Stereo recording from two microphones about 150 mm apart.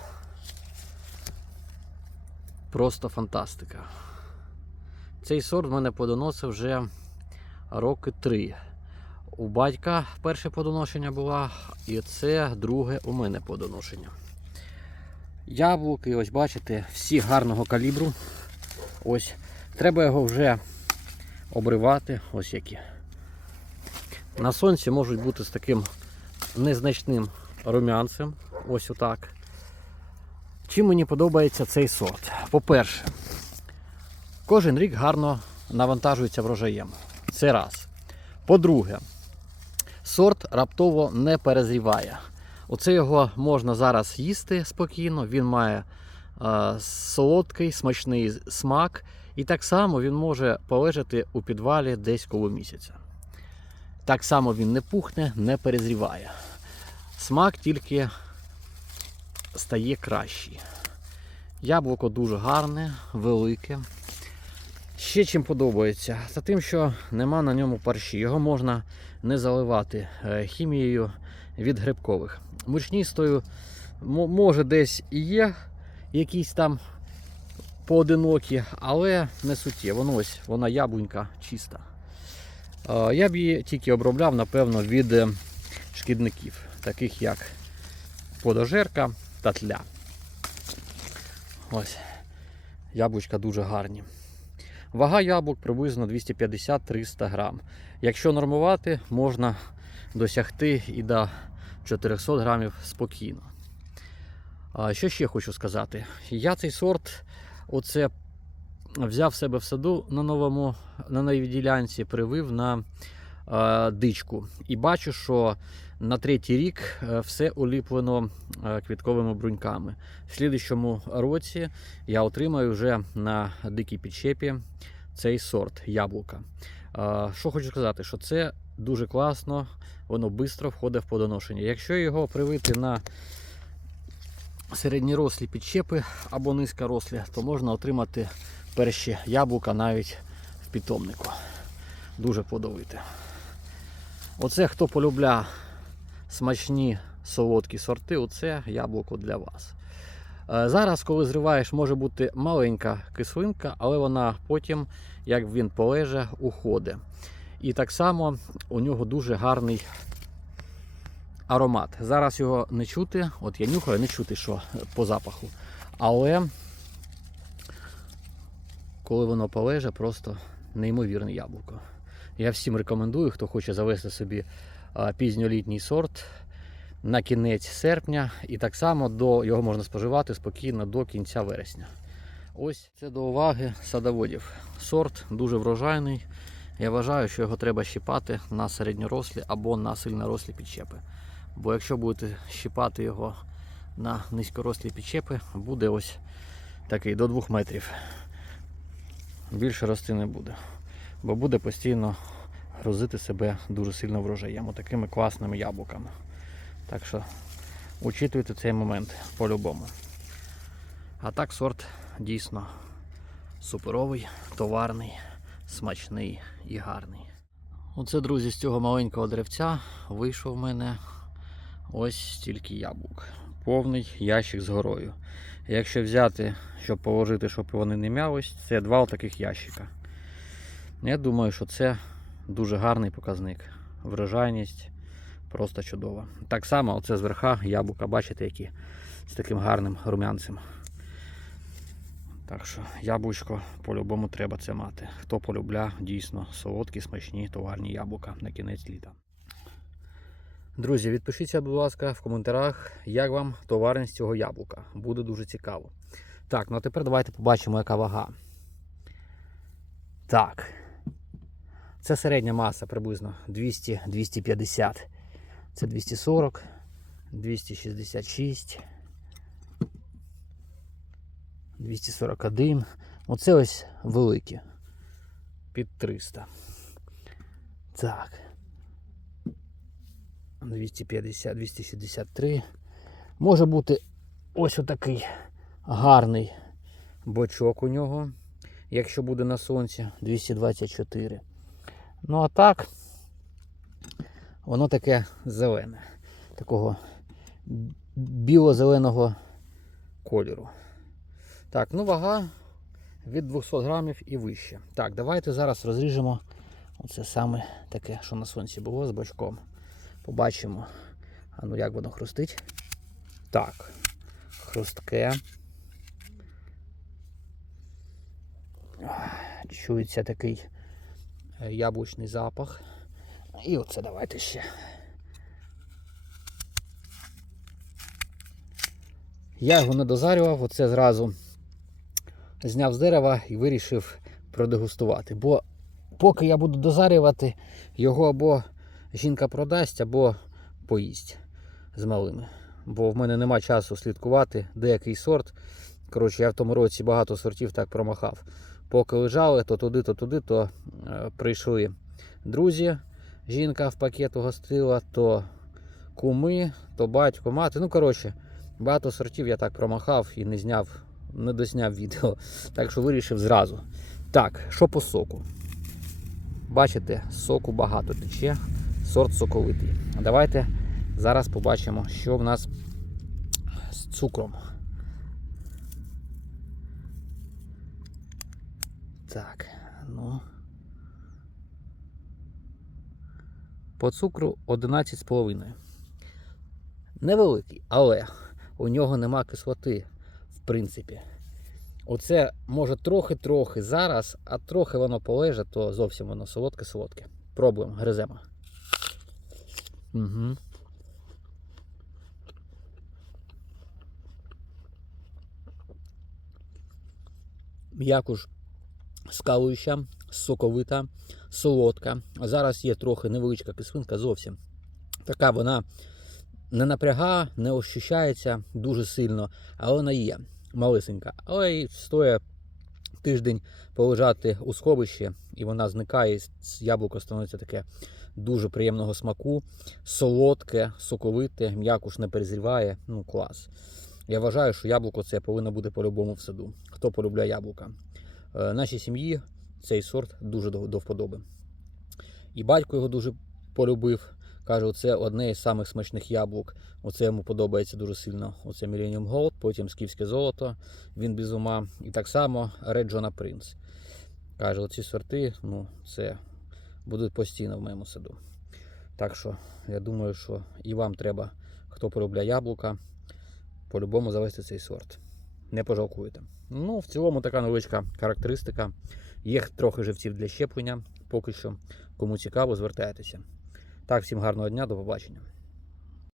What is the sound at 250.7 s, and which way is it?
Speech, 10° left (ahead or behind).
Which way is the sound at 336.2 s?
50° left (ahead or behind).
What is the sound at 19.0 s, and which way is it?
Speech, 10° left (ahead or behind).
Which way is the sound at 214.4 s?
Centre (ahead or behind).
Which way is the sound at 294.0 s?
25° left (ahead or behind).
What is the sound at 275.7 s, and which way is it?
Whispering, 15° left (ahead or behind).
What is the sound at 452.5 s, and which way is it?
Speech, 30° left (ahead or behind).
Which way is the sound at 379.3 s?
25° left (ahead or behind).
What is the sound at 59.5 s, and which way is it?
Speech, centre (ahead or behind).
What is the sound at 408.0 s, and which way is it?
Speech, 30° left (ahead or behind).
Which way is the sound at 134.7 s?
5° right (ahead or behind).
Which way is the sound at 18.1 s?
25° left (ahead or behind).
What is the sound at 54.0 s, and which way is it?
Speech, centre (ahead or behind).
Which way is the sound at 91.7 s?
Centre (ahead or behind).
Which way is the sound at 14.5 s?
Centre (ahead or behind).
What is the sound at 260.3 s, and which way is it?
Speech, 15° left (ahead or behind).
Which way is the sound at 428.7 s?
30° left (ahead or behind).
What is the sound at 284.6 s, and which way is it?
Speech, 15° left (ahead or behind).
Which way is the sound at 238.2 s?
10° left (ahead or behind).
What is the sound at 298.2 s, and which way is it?
A man's voice, 25° left (ahead or behind).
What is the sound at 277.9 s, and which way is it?
Speech, 20° left (ahead or behind).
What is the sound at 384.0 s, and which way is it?
Speech, 25° left (ahead or behind).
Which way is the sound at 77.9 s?
Centre (ahead or behind).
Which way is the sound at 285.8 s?
30° left (ahead or behind).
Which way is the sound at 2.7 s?
5° right (ahead or behind).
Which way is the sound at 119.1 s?
Centre (ahead or behind).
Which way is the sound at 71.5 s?
Centre (ahead or behind).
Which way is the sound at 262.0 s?
15° left (ahead or behind).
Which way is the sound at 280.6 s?
25° left (ahead or behind).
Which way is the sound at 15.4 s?
Centre (ahead or behind).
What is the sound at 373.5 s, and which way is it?
Whispering, 35° left (ahead or behind).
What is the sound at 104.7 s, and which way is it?
Speech, centre (ahead or behind).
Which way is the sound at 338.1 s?
25° left (ahead or behind).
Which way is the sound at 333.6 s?
25° left (ahead or behind).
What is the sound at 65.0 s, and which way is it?
Speech, centre (ahead or behind).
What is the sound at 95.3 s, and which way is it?
Speech, centre (ahead or behind).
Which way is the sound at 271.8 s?
20° left (ahead or behind).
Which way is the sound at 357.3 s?
25° left (ahead or behind).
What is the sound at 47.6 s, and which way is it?
Speech, centre (ahead or behind).